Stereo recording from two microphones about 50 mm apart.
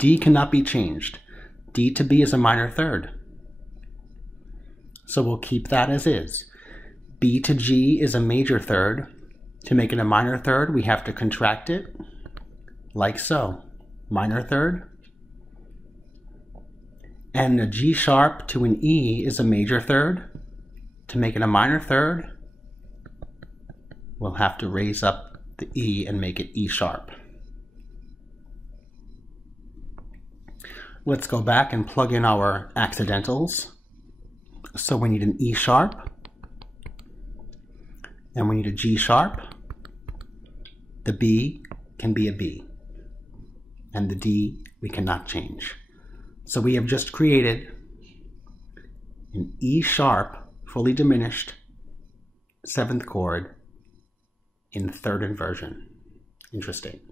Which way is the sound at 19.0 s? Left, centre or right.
Left.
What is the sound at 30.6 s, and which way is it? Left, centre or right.
Speech, left.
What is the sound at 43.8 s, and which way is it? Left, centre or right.
Speech, left.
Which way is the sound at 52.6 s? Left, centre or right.
Left.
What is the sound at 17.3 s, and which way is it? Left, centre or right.
Speech, left.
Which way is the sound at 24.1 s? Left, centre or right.
Left.